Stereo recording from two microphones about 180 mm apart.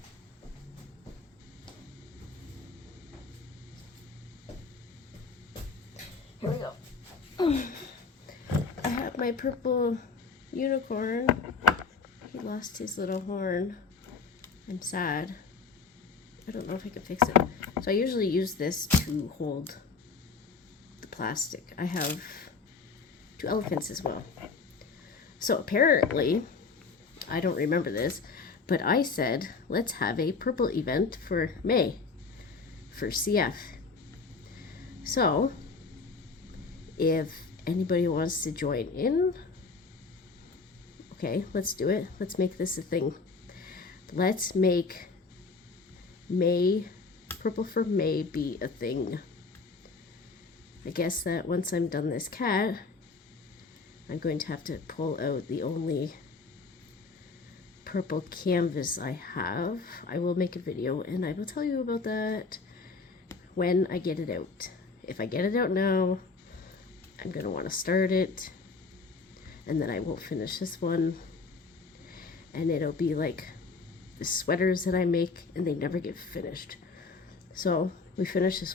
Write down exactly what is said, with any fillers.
Here we go. I have my purple unicorn. He lost his little horn. I'm sad. I don't know if I can fix it. So I usually use this to hold the plastic. I have two elephants as well. So apparently, I don't remember this, but I said, let's have a purple event for May, for C F. So, if anybody wants to join in, okay, let's do it. Let's make this a thing. Let's make May, Purple for May be a thing. I guess that once I'm done this cat, I'm going to have to pull out the only purple canvas I have. I will make a video and I will tell you about that when I get it out. If I get it out now, I'm going to want to start it, and then I will finish this one, and it'll be like the sweaters that I make and they never get finished. So we finish this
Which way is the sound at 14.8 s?
50° left (ahead or behind).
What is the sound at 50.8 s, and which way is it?
Speech, 55° left (ahead or behind).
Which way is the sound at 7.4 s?
25° left (ahead or behind).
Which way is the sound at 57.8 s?
55° left (ahead or behind).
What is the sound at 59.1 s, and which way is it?
Speech, 55° left (ahead or behind).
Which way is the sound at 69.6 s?
55° left (ahead or behind).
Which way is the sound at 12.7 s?
50° left (ahead or behind).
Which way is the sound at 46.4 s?
55° left (ahead or behind).